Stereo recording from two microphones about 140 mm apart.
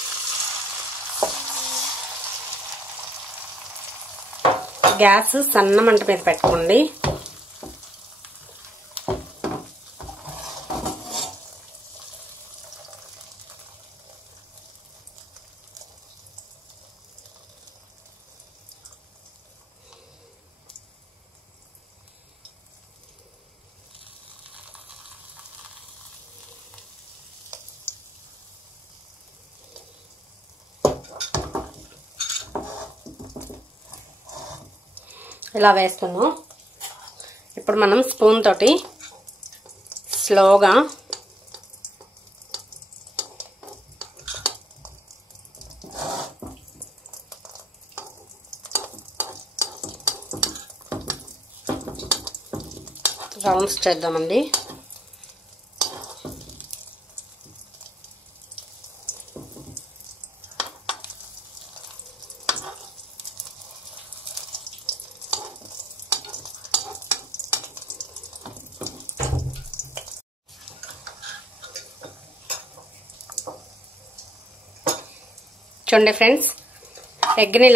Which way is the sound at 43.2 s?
10° right (ahead or behind).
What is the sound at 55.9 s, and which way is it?
Stir, 5° right (ahead or behind).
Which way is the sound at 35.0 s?
10° right (ahead or behind).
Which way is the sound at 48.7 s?
15° right (ahead or behind).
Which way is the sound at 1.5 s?
Centre (ahead or behind).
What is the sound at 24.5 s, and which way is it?
Frying, 10° right (ahead or behind).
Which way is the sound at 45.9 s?
Centre (ahead or behind).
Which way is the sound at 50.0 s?
15° right (ahead or behind).